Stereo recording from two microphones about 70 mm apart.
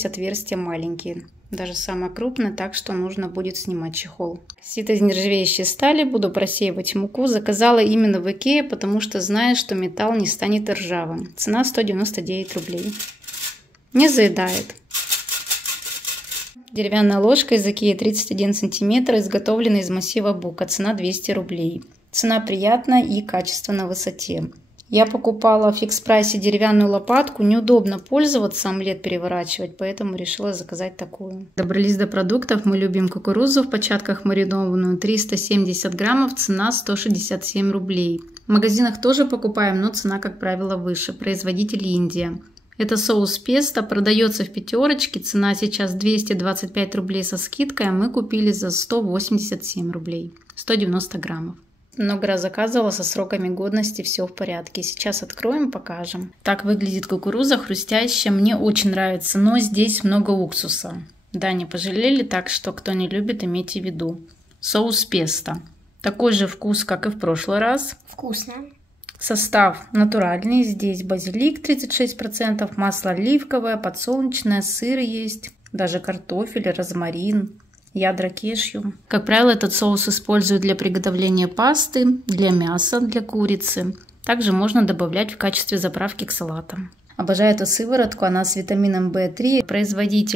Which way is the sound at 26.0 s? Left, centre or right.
Right.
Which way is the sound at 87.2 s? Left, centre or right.
Right.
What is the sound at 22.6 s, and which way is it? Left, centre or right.
Speech, right.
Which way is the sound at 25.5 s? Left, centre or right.
Right.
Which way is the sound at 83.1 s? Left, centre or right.
Right.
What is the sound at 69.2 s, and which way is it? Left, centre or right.
A woman's voice, right.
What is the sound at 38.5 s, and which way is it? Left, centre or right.
Speech, right.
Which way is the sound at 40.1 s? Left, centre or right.
Right.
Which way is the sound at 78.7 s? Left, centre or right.
Centre.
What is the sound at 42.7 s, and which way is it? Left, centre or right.
Speech, centre.